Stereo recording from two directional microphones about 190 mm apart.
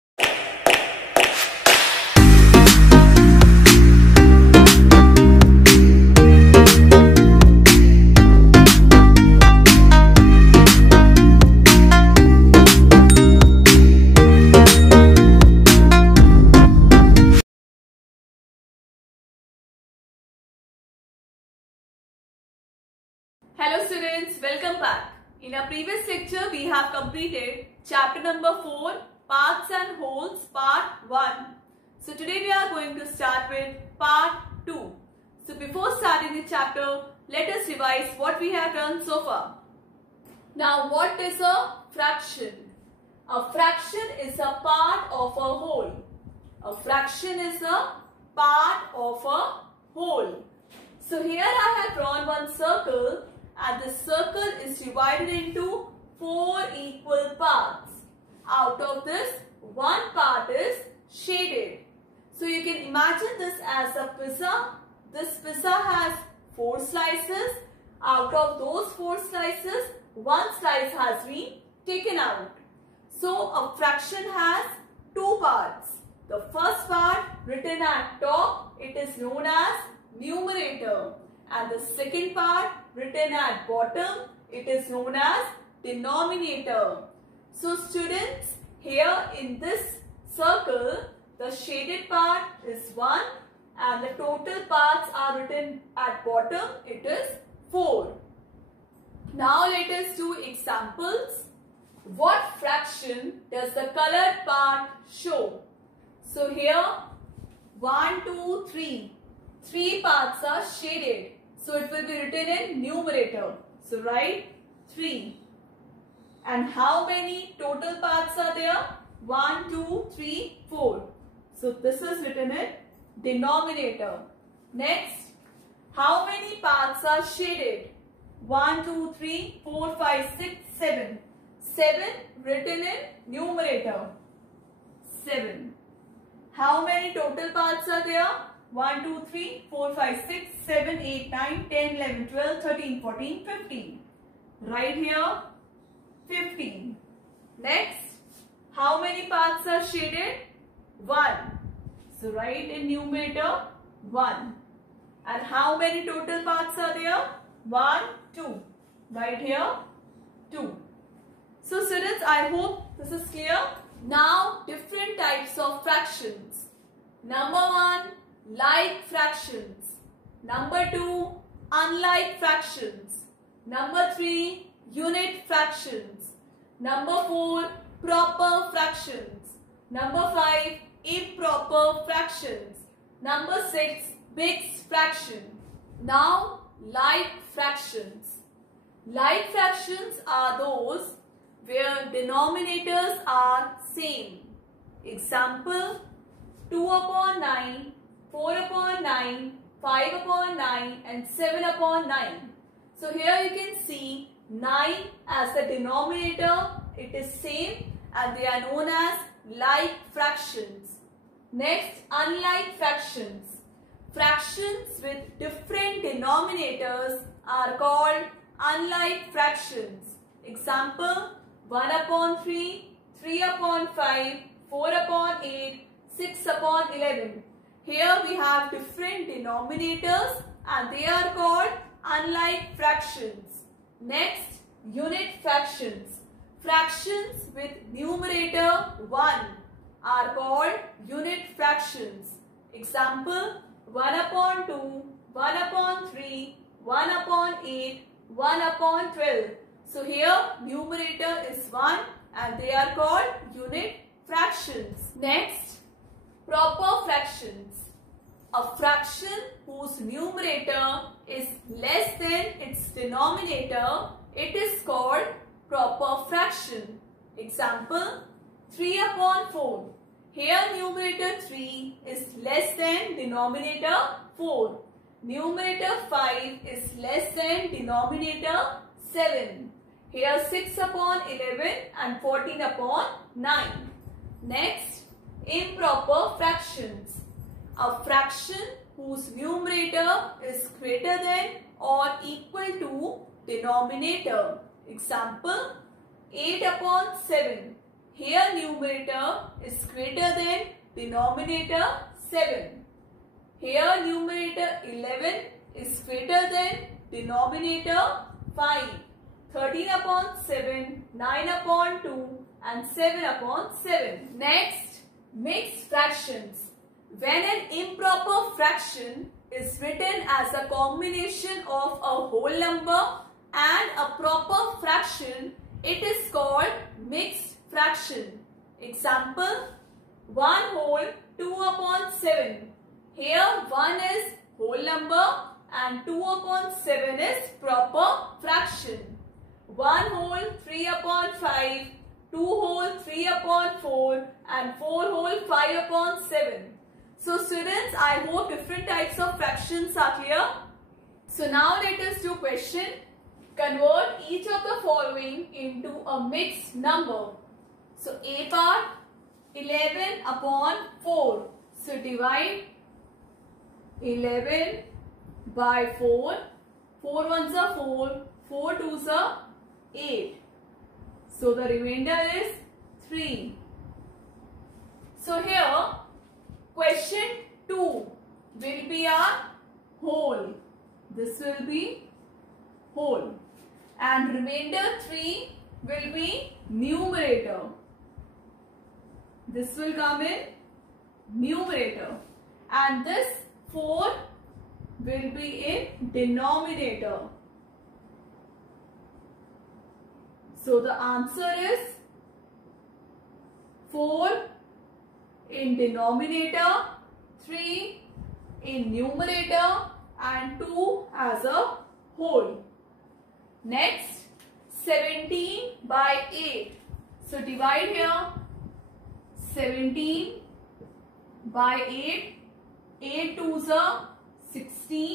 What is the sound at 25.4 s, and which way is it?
A woman's voice, 5° left (ahead or behind).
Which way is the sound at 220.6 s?
15° left (ahead or behind).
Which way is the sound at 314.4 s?
15° left (ahead or behind).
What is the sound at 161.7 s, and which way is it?
A woman's voice, centre (ahead or behind).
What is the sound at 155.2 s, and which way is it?
A woman's voice, 10° left (ahead or behind).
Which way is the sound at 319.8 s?
15° left (ahead or behind).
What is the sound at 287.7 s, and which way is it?
A woman's voice, 25° left (ahead or behind).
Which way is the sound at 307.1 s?
20° left (ahead or behind).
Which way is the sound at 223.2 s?
20° left (ahead or behind).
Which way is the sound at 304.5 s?
25° left (ahead or behind).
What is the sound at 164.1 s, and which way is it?
A woman's voice, 20° left (ahead or behind).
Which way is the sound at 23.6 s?
5° left (ahead or behind).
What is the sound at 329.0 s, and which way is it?
A woman's voice, 20° left (ahead or behind).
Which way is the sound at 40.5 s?
20° left (ahead or behind).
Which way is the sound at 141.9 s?
10° left (ahead or behind).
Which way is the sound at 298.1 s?
25° left (ahead or behind).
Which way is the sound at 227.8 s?
20° left (ahead or behind).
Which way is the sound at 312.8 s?
10° left (ahead or behind).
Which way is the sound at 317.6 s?
15° left (ahead or behind).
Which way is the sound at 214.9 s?
20° left (ahead or behind).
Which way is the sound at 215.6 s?
15° left (ahead or behind).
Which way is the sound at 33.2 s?
5° left (ahead or behind).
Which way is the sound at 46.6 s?
25° left (ahead or behind).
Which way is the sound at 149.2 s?
10° left (ahead or behind).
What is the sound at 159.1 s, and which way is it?
A woman's voice, centre (ahead or behind).